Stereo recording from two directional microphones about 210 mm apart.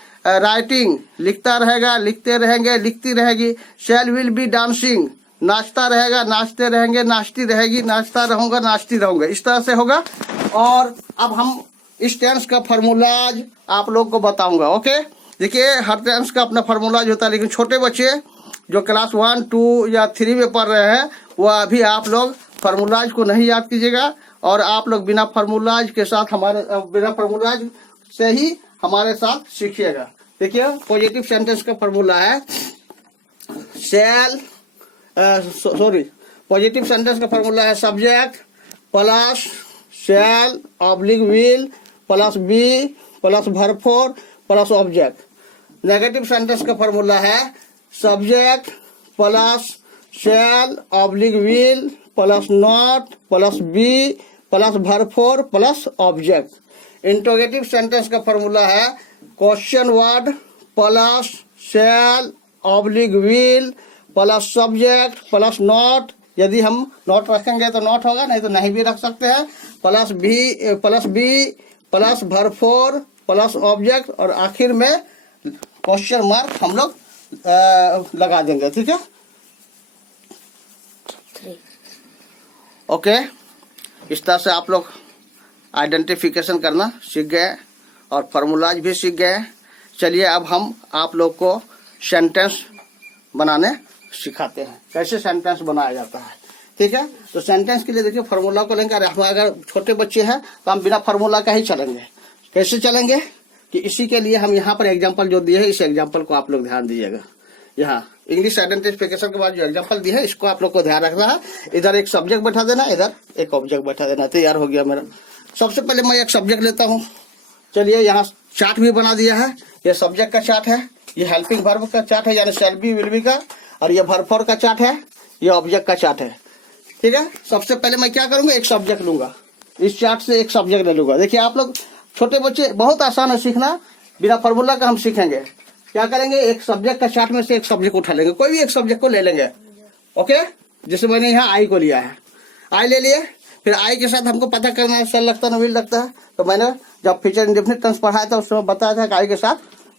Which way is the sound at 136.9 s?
20° left (ahead or behind).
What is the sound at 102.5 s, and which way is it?
Speech, 35° left (ahead or behind).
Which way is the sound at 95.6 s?
20° left (ahead or behind).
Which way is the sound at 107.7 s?
50° left (ahead or behind).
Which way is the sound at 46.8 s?
50° left (ahead or behind).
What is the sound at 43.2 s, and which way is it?
Speech, 40° left (ahead or behind).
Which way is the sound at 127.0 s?
40° left (ahead or behind).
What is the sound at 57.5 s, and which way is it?
A man's voice, 50° left (ahead or behind).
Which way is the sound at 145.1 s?
25° left (ahead or behind).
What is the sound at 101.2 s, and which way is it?
Speech, 20° left (ahead or behind).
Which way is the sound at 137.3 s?
45° left (ahead or behind).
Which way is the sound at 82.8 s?
Centre (ahead or behind).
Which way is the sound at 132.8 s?
Centre (ahead or behind).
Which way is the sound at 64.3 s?
35° left (ahead or behind).